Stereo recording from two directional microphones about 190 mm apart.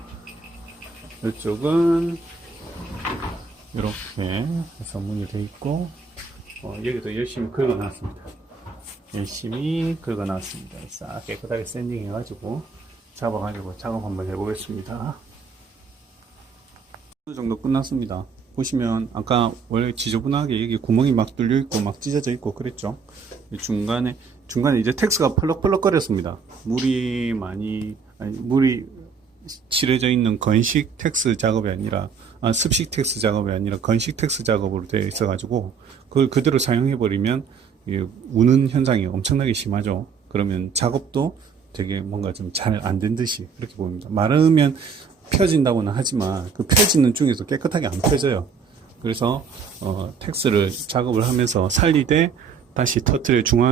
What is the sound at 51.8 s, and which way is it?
Speech, 35° right (ahead or behind).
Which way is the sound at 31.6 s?
25° right (ahead or behind).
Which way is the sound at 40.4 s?
30° right (ahead or behind).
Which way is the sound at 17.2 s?
15° right (ahead or behind).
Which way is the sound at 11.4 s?
10° right (ahead or behind).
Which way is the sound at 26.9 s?
Centre (ahead or behind).